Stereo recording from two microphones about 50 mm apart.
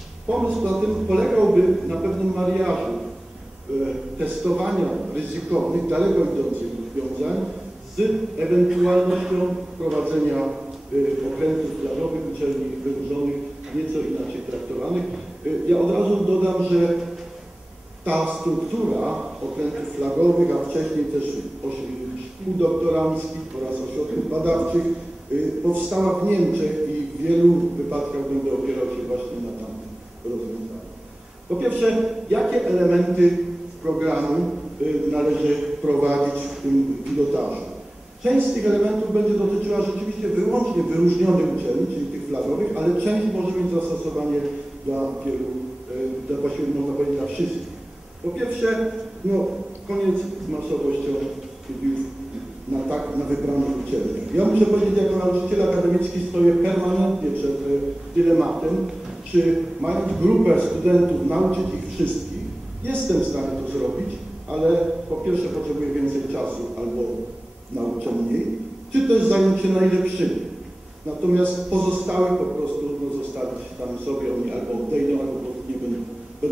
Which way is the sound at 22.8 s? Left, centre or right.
Centre.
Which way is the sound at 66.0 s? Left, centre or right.
Right.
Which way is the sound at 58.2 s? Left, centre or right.
Centre.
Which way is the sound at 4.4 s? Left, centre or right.
Centre.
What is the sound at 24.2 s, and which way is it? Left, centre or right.
A man's voice, right.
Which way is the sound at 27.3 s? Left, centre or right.
Centre.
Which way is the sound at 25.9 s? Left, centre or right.
Centre.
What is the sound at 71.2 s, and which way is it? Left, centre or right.
A man's voice, right.